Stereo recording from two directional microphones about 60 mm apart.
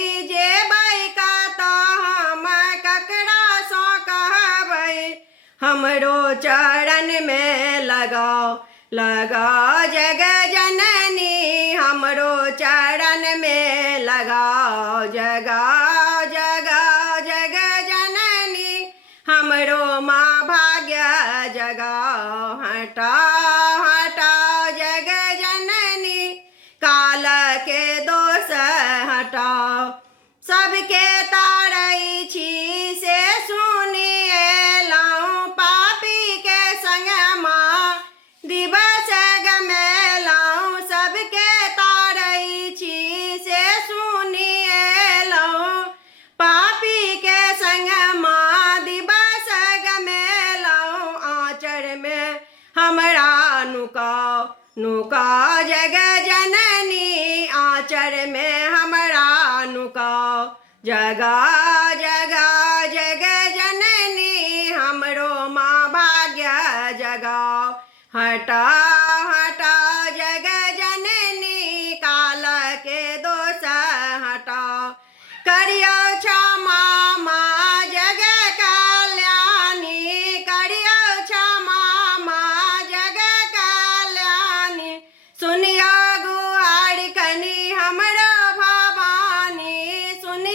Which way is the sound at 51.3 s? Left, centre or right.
Right.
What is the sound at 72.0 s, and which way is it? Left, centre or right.
Music, right.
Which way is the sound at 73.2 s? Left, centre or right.
Right.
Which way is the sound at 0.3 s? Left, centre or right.
Right.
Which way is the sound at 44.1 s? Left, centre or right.
Right.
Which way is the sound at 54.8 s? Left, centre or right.
Right.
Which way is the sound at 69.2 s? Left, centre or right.
Right.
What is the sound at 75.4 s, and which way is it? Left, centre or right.
Female singing, right.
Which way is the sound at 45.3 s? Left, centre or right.
Right.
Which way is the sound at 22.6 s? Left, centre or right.
Right.